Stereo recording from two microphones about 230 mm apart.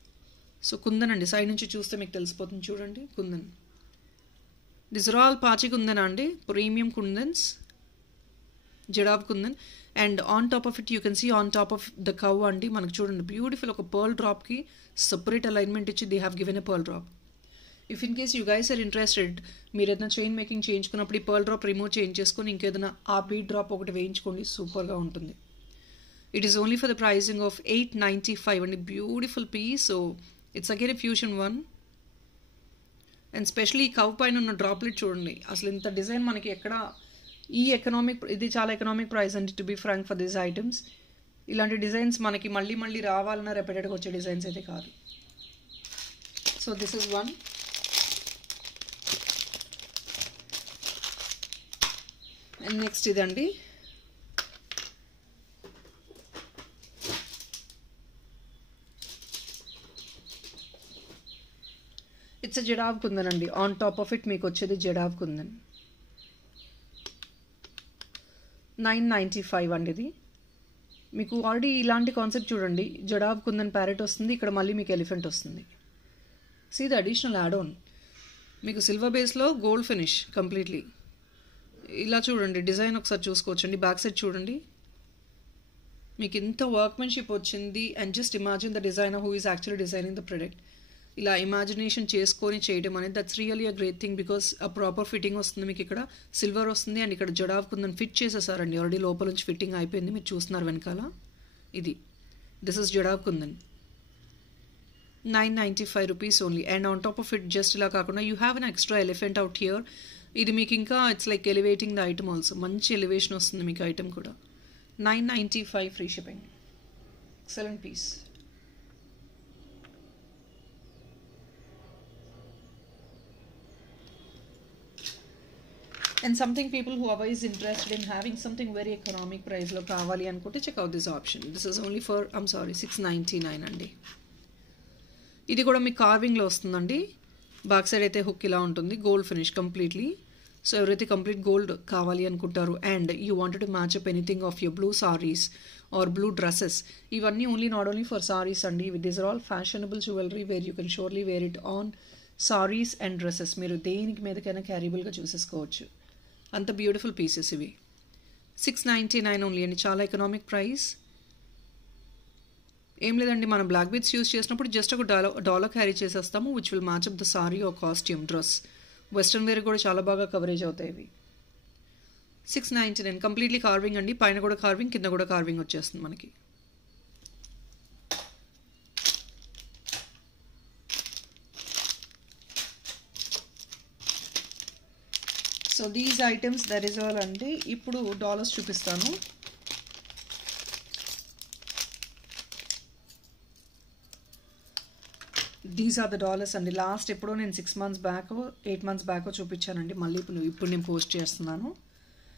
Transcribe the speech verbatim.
So kundan అండి, side నుంచి చూస్తే మీకు తెలిసిపోతుంది చూడండి. కుందన్, దిస్ ఆర్ ఆల్ పాచి కుందన్ అండి, premium kundans, జడాబ్ kundan. And on top of it you can see on top of the కవ్ అండి మనకు చూడండి బ్యూటిఫుల్ ఒక పర్ల్ డ్రాప్కి సపరేట్ అలైన్మెంట్ ఇచ్చి they have given a pearl drop. If in case you guys are interested, మీరు ఏదైనా chain making చేయించుకున్నప్పుడు ఈ pearl drop remove change చేసుకొని ఇంకేదైనా ఆ బీడ్ డ్రాప్ ఒకటి వేయించుకోండి, సూపర్గా ఉంటుంది. It is only for the pricing of eight ninety five అండి, beautiful piece. So it's again a fusion one. And specially ఈ కవ్ పైన ఉన్న డ్రాప్లెట్ చూడండి, అసలు ఇంత డిజైన్ మనకి ఎక్కడ ఈ ఎకనామిక్, ఇది చాలా ఎకనామిక్ ప్రైస్ అండి to be Frank for this items. ఇలాంటి డిజైన్స్ మనకి మళ్ళీ మళ్ళీ రావాలన్నా రెపెటెడ్గా వచ్చే డిజైన్స్ అయితే కాదు. So this is one. And next ఇదండి, ఇట్స్ జడాబ్ కుందన్ అండి. ఆన్ టాప్ ఆఫ్ ఇట్ మీకు వచ్చేది జడాబ్ కుందన్, నైన్ నైంటీ ఫైవ్ అండి. ఇది మీకు ఆల్రెడీ ఇలాంటి కాన్సెప్ట్ చూడండి, జడాబ్ కుందన్ ప్యారెట్ వస్తుంది, ఇక్కడ మళ్ళీ మీకు ఎలిఫెంట్ వస్తుంది. See the additional add on, మీకు సిల్వర్ బేస్లో గోల్డ్ ఫినిష్ కంప్లీట్లీ. ఇలా చూడండి డిజైన్ ఒకసారి చూసుకోవచ్చండి. బ్యాక్ సైడ్ చూడండి మీకు ఇంత వర్క్మెన్షిప్ వచ్చింది. And just imagine the designer who is actually designing the product. ఇలా ఇమాజినేషన్ చేసుకొని చేయడం అనేది that's really a great thing, because ఆ ప్రాపర్ ఫిట్టింగ్ వస్తుంది. మీకు ఇక్కడ సిల్వర్ వస్తుంది అండ్ ఇక్కడ జడాబ్ కుందన్ ఫిట్ చేసేసారండి ఆల్రెడీ, లోపల నుంచి ఫిట్టింగ్ అయిపోయింది, మీరు చూస్తున్నారు వెనకాల. ఇది this is జడాబ్ kundan, nine ninety five rupees only. And on top of it just ఇలా కాకుండా you have an extra elephant out here. ఇది మీకు ఇంకా it's like elevating the item also, మంచి ఎలివేషన్ వస్తుంది మీకు ఐటమ్ కూడా. Nine ninety five free shipping, excellent piece. And something people who are always interested in having something very economic price lo kavali anukunte check out this option. This is only for I'm sorry six ninety-nine andi. Idi kuda mee carving lo ostundandi. Back side aithe hook ila untundi, gold finish completely. So everything complete gold kavali anukuntaru and you wanted to match up anything of your blue sarees or blue dresses. Ivanni only not only for sarees andi, these are all fashionable jewelry where you can surely wear it on sarees and dresses. Meeru deniki medakaina carryable ga chusesukovachu. అంత beautiful pieces ఇవి. Six ninety nine only అండి, చాలా economic price. ఏం లేదండి, మనం black beads use చేసినప్పుడు just ఒక dollar dollar carry చేసేస్తాము, which will match up the sorry are costume dress. Western wear కూడా చాలా బాగా కవరేజ్ అవుతాయి ఇవి. Six ninety nine completely carving అండి, పైన కూడా కార్వింగ్ కింద కూడా కార్వింగ్ వచ్చేస్తుంది మనకి. So these items that is all అండి. ఇప్పుడు డాలర్స్ చూపిస్తాను. దీస్ ఆర్ ద డాలర్స్ అండి. లాస్ట్ ఎప్పుడో నేను six months back eight months back చూపించానండి, మళ్ళీ ఇప్పుడు ఇప్పుడు నేను పోస్ట్ చేస్తున్నాను.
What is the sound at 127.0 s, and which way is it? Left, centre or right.
Speech, right.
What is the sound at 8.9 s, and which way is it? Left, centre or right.
Speech, left.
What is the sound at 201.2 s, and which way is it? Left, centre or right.
Speech, left.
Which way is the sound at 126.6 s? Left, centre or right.
Right.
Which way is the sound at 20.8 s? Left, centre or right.
Left.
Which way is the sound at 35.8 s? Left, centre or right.
Centre.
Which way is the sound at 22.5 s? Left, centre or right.
Left.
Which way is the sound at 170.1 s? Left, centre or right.
Left.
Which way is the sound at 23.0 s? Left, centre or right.
Left.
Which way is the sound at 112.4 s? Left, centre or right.
Left.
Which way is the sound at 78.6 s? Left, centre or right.
Left.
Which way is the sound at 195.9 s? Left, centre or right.
Centre.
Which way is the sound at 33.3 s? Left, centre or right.
Left.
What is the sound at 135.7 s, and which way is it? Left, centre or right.
Speech, left.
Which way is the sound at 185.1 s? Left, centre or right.
Right.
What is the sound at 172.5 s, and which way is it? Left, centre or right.
Speech, left.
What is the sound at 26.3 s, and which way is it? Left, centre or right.
Speech, left.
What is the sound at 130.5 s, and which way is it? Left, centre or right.
Speech, left.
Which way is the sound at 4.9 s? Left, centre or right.
Left.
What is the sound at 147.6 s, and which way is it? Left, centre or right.
Speech, centre.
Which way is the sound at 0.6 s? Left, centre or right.
Left.